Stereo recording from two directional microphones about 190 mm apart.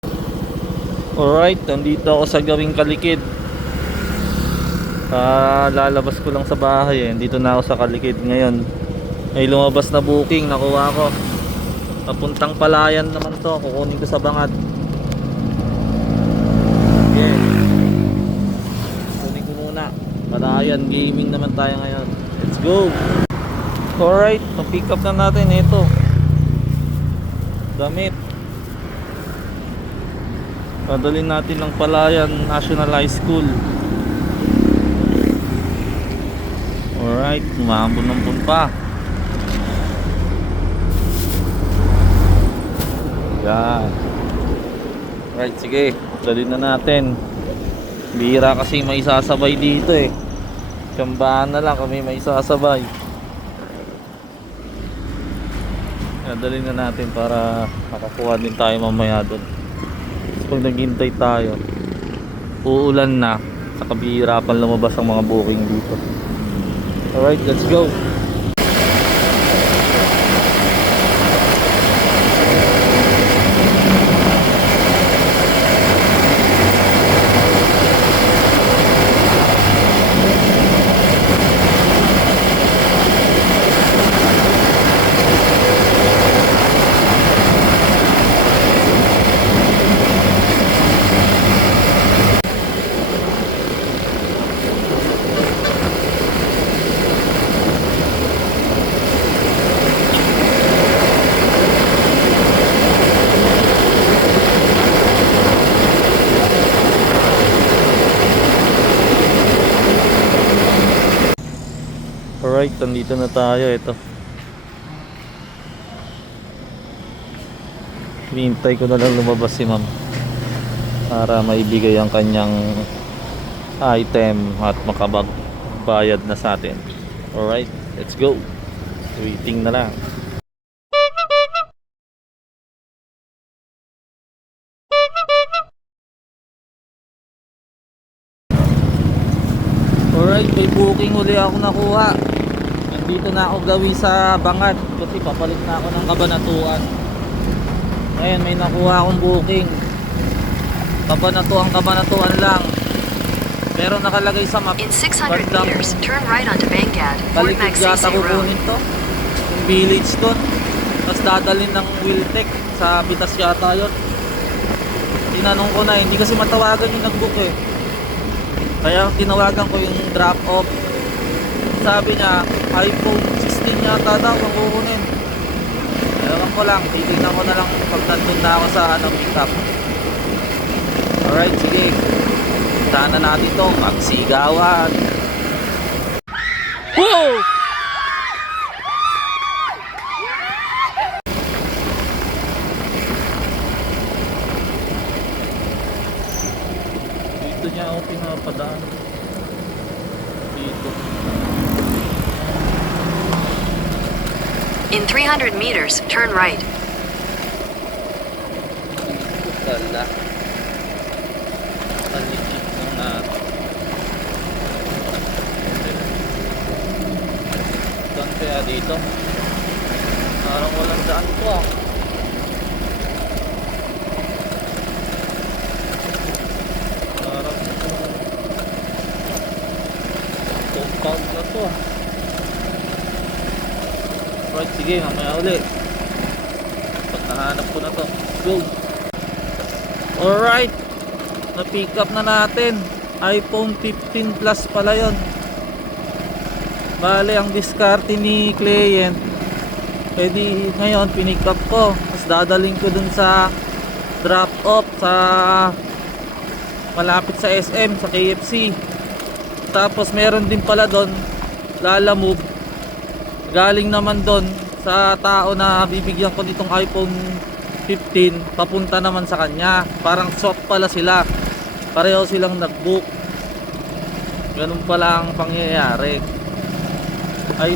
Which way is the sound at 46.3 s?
10° left (ahead or behind).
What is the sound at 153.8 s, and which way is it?
Speech, 10° left (ahead or behind).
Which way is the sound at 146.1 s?
30° left (ahead or behind).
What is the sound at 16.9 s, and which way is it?
Vehicle, 15° left (ahead or behind).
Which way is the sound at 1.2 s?
10° right (ahead or behind).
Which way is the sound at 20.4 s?
20° left (ahead or behind).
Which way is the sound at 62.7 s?
10° right (ahead or behind).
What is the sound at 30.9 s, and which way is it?
Speech, 5° right (ahead or behind).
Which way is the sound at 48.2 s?
5° left (ahead or behind).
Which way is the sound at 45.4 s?
Centre (ahead or behind).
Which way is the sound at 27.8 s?
10° right (ahead or behind).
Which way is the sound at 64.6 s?
10° left (ahead or behind).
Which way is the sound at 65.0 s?
20° left (ahead or behind).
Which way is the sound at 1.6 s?
5° left (ahead or behind).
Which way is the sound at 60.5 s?
10° left (ahead or behind).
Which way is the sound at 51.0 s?
Centre (ahead or behind).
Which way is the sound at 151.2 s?
15° left (ahead or behind).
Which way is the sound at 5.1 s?
5° right (ahead or behind).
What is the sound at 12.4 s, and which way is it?
Speech, 10° left (ahead or behind).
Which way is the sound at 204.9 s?
Centre (ahead or behind).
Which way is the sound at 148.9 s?
15° left (ahead or behind).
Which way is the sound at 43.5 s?
10° right (ahead or behind).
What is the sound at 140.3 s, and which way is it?
Speech, 15° left (ahead or behind).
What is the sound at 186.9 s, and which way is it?
Crow, 5° left (ahead or behind).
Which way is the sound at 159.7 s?
15° left (ahead or behind).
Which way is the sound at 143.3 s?
15° left (ahead or behind).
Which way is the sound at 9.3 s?
Centre (ahead or behind).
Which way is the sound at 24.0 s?
5° left (ahead or behind).